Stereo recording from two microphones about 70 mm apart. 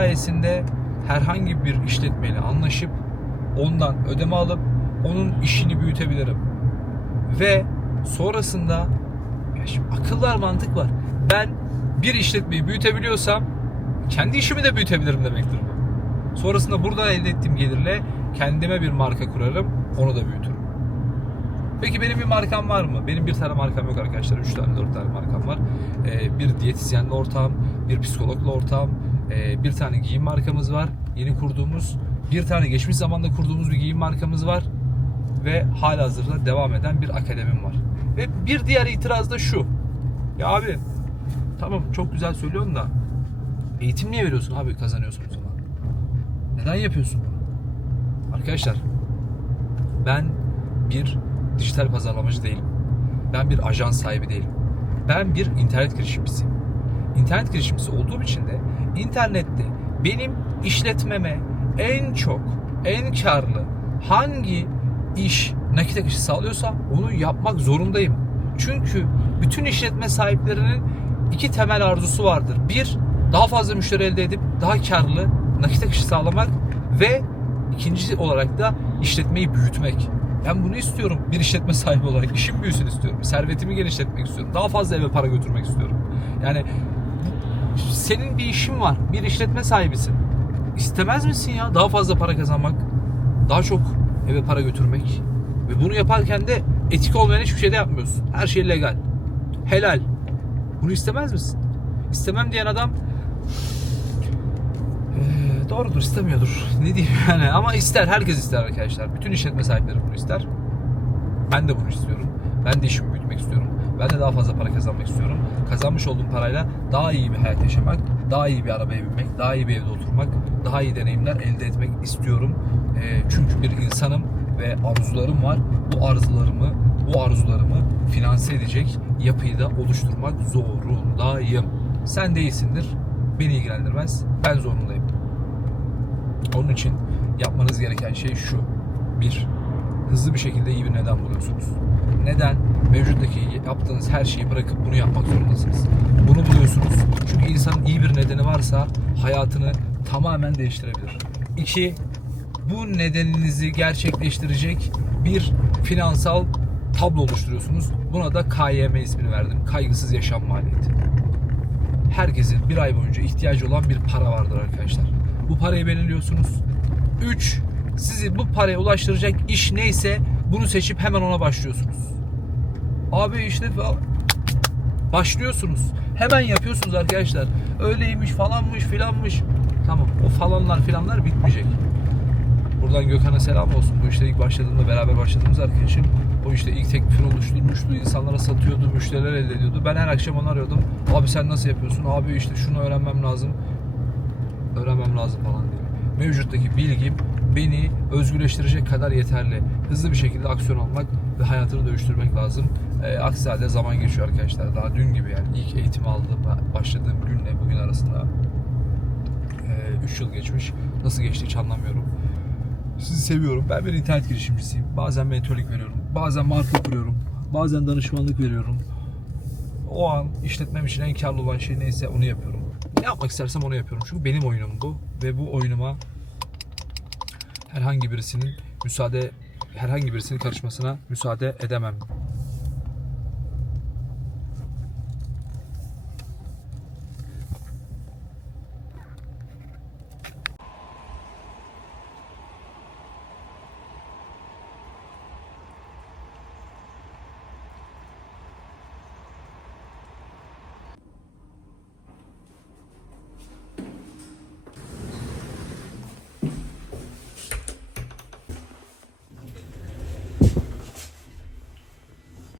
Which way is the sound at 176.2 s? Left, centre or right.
Left.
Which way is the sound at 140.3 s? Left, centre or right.
Centre.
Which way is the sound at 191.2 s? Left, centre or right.
Centre.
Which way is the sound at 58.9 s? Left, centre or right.
Centre.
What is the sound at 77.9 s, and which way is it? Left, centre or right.
A man's voice, centre.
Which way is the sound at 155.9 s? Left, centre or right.
Centre.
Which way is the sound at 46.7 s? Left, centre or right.
Centre.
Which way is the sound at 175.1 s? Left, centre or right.
Centre.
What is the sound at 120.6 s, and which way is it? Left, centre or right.
Speech, centre.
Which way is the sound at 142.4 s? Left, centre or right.
Centre.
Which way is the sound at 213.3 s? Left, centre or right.
Centre.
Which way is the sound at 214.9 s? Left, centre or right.
Centre.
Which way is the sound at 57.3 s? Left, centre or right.
Centre.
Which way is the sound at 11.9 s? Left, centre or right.
Centre.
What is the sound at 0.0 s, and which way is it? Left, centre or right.
A man's voice, centre.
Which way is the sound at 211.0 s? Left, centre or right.
Centre.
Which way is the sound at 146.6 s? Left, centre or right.
Centre.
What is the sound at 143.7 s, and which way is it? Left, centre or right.
Speech, centre.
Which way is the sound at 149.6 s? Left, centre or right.
Left.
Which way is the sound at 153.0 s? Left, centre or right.
Centre.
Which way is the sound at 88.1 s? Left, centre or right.
Centre.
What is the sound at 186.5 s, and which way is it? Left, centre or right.
Speech, centre.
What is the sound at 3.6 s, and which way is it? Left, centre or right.
Speech, centre.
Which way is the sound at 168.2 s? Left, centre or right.
Centre.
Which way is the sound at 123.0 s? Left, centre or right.
Centre.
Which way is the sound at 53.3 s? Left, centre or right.
Centre.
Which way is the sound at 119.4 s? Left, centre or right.
Centre.